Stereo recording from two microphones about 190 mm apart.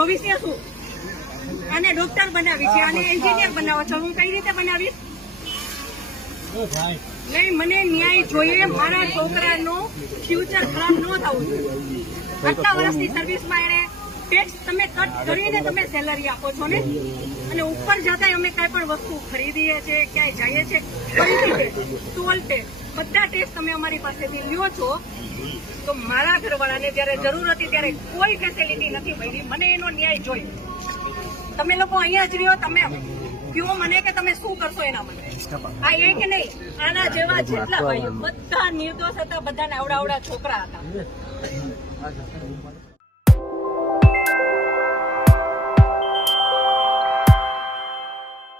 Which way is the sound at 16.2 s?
15° left (ahead or behind).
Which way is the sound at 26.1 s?
15° left (ahead or behind).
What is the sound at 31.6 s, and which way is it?
Speech, 15° left (ahead or behind).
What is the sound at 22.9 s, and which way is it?
Speech, 15° left (ahead or behind).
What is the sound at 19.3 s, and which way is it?
Speech, 15° left (ahead or behind).